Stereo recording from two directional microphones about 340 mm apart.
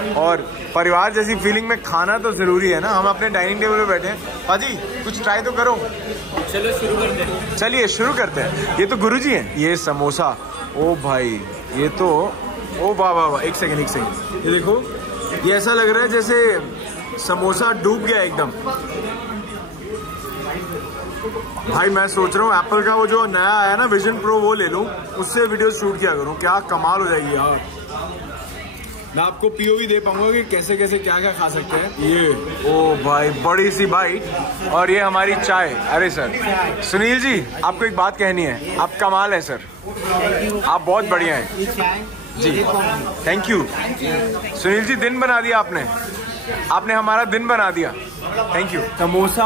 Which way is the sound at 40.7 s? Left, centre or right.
Centre.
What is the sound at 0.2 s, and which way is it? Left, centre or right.
A man's voice, centre.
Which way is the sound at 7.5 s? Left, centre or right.
Centre.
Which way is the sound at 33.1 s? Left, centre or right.
Centre.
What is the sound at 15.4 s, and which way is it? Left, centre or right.
A man's voice, centre.